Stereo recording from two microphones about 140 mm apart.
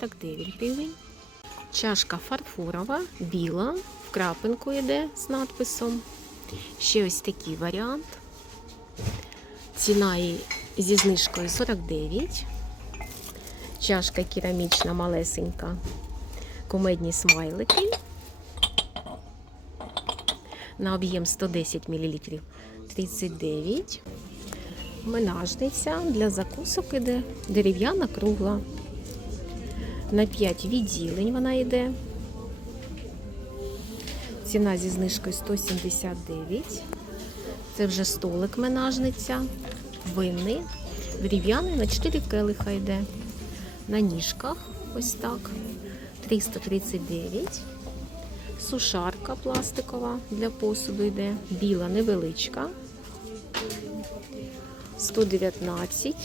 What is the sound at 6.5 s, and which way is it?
Speech, 15° left (ahead or behind).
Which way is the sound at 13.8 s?
30° left (ahead or behind).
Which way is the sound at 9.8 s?
35° left (ahead or behind).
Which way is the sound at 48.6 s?
15° left (ahead or behind).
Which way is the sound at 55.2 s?
5° left (ahead or behind).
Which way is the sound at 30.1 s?
10° left (ahead or behind).